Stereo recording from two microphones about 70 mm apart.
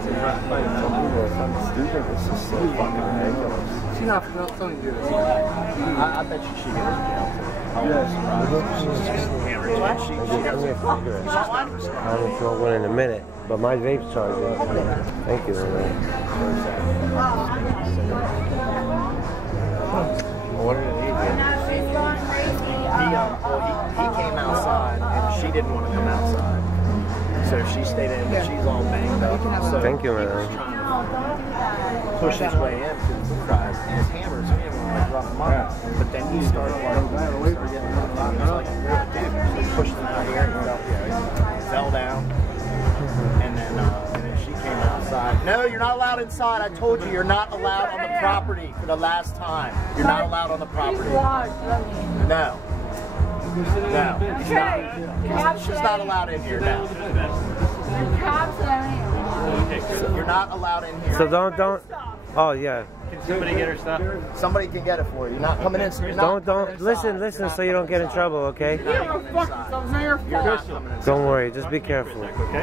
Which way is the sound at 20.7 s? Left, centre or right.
Left.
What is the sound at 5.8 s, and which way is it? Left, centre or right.
Speech, left.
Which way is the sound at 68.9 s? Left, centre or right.
Centre.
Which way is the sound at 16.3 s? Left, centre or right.
Left.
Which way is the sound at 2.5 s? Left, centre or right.
Left.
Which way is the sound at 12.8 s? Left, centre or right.
Centre.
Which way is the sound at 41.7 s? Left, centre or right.
Left.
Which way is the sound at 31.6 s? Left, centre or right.
Left.